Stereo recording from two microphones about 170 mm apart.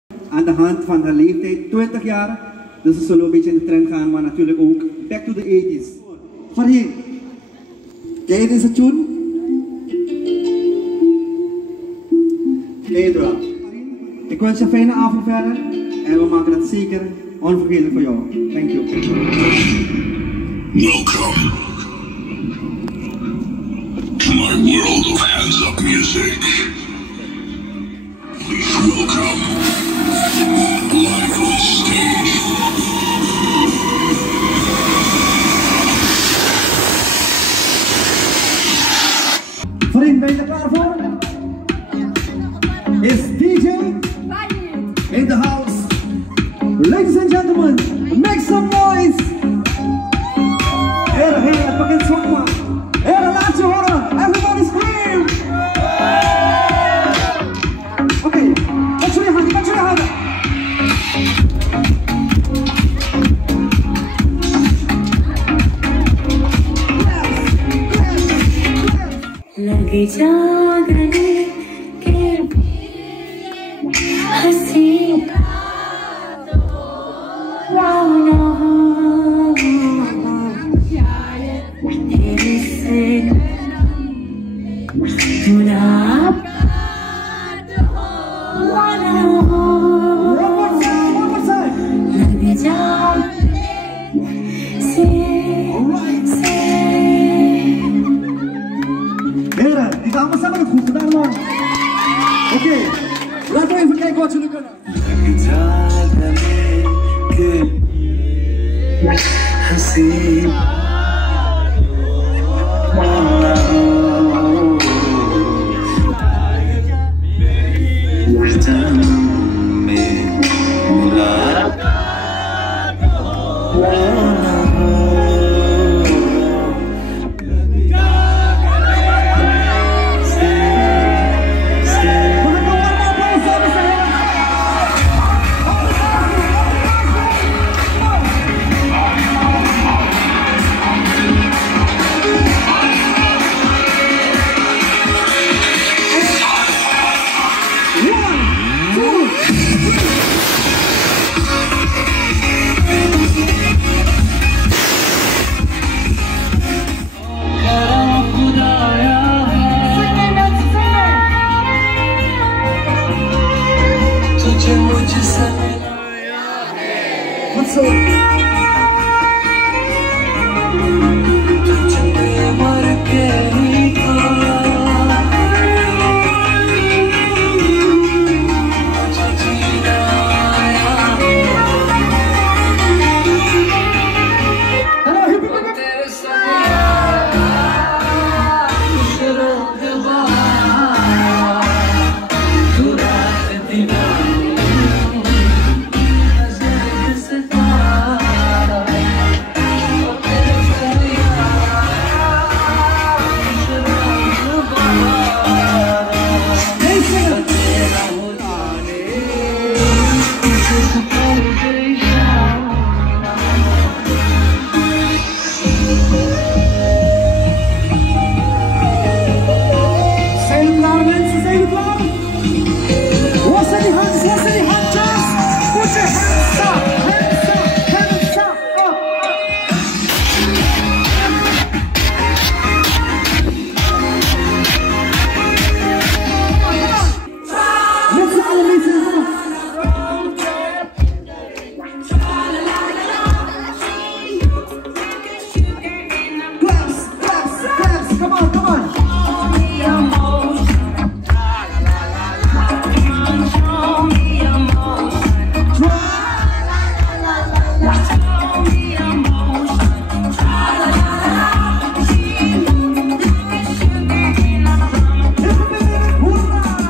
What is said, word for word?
aan de hand van haar leeftijd, twintig jaar. Dus we zullen een beetje in de trend gaan, maar natuurlijk ook back to the eighties. Farheen, ken je deze tune? Ken je het wel? Ik wens je een fijne avond verder en we maken het zeker onvergetelijk voor jou. Thank you. Welcome to my world of hands-up music. Please welcome, live on stage, Vriend, ben je er klaar voor? Is D J in the house? Ladies and gentlemen, make some noise! Heren, heren, het begint zomaar. Heren, laat je horen. Everybody scream! Oké, okay. Met jullie handen, met jullie handen. लगे जागने के हंसी रौना तेरे से गुलाब लगे जागने से से Heren, die dames hebben het goed gedaan, man. Oké, okay. Laten we even kijken wat jullie kunnen. What's up?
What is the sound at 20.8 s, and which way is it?
Music, 40° right (ahead or behind).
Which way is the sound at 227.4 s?
75° left (ahead or behind).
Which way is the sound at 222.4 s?
50° left (ahead or behind).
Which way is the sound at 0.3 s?
65° right (ahead or behind).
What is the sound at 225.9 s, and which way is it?
Music, centre (ahead or behind).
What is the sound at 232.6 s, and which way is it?
Music, 70° left (ahead or behind).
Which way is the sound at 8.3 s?
50° left (ahead or behind).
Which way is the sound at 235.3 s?
65° left (ahead or behind).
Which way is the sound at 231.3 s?
60° left (ahead or behind).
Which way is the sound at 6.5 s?
55° left (ahead or behind).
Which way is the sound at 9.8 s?
50° left (ahead or behind).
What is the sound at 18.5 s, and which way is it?
Speech, 55° right (ahead or behind).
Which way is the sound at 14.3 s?
50° right (ahead or behind).